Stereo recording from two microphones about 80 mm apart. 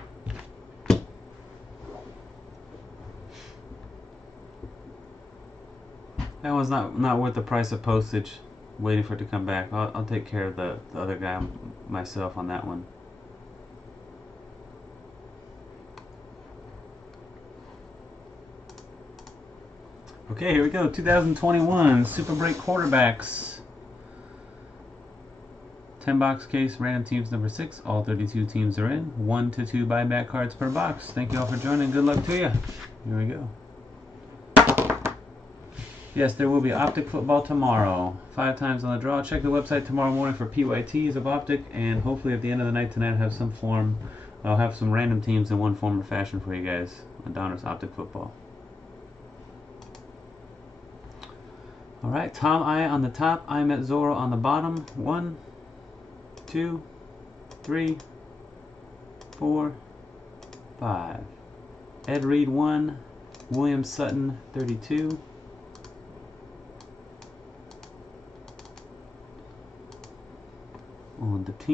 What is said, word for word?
That one's not not worth the price of postage. Waiting for it to come back. I'll, I'll take care of the, the other guy myself on that one. Okay, here we go. two thousand twenty-one Super Break Quarterbacks. ten box case, random teams number six. All thirty-two teams are in. one to two buyback cards per box. Thank you all for joining. Good luck to you. Here we go. Yes, there will be Optic football tomorrow. Five times on the draw. Check the website tomorrow morning for P Y Ts of Optic, and hopefully at the end of the night tonight I'll have some form. I'll have some random teams in one form or fashion for you guys on Donruss Optic football. All right, Tom I on the top. I Met Zorro on the bottom. One, two, three, four, five. Ed Reed one. William Sutton thirty-two. On the team.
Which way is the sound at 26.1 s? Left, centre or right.
Centre.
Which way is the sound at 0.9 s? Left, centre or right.
Centre.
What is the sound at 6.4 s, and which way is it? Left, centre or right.
Speech, centre.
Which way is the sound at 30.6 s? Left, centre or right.
Right.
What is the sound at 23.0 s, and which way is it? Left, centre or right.
Speech, centre.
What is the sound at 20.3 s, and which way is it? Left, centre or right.
Speech, centre.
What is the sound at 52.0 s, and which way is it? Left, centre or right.
Speech, centre.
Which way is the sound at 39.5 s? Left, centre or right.
Right.